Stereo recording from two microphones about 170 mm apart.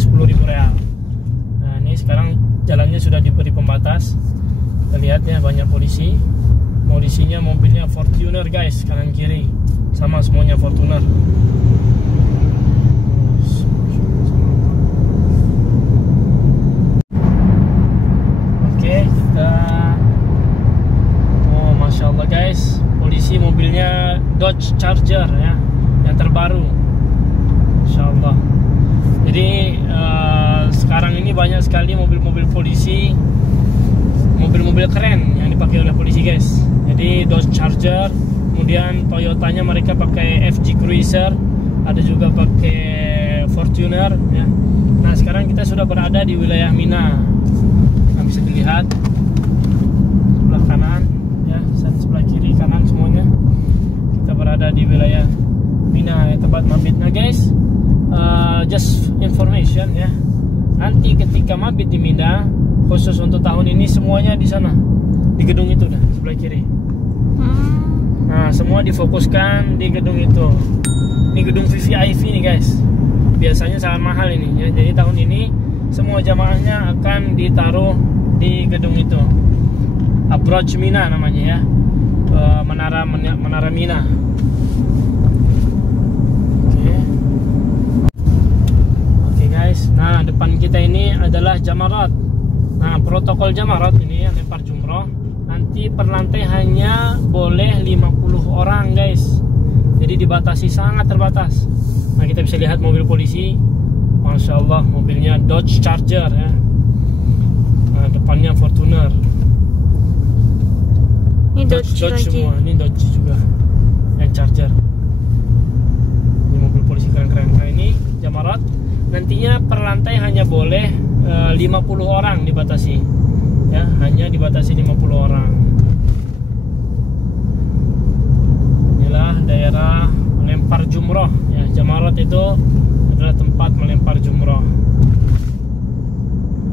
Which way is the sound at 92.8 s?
80° left.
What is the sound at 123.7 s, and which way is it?
Speech, 90° left.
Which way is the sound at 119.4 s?
75° left (ahead or behind).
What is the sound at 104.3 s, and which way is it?
Speech, 80° left.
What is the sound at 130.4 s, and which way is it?
Speech, 90° left.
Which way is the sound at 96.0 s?
75° left (ahead or behind).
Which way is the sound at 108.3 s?
85° left.